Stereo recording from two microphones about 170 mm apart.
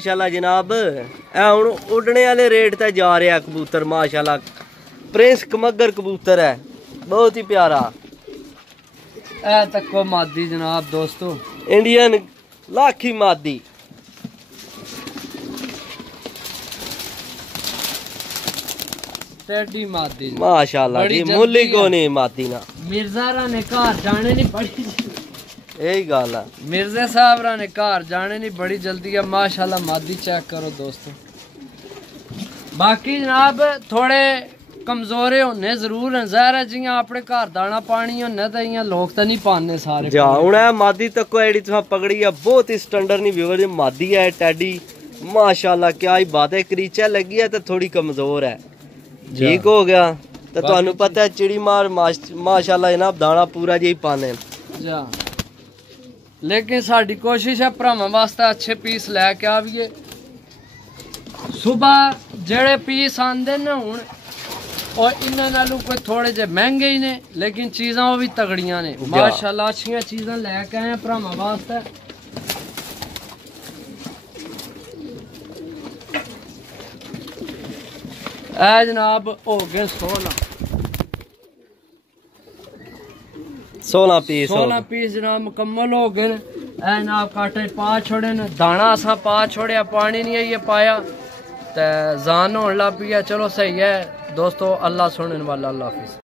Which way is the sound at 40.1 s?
10° left (ahead or behind).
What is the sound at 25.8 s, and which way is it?
Speech, centre (ahead or behind).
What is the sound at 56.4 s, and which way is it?
Speech, 10° right (ahead or behind).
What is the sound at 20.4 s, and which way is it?
Speech, 5° left (ahead or behind).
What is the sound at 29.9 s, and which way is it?
Speech, 30° left (ahead or behind).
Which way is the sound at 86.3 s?
5° right (ahead or behind).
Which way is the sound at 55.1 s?
5° left (ahead or behind).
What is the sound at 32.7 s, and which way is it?
Speech, 10° right (ahead or behind).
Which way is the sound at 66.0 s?
10° right (ahead or behind).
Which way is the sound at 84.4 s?
40° right (ahead or behind).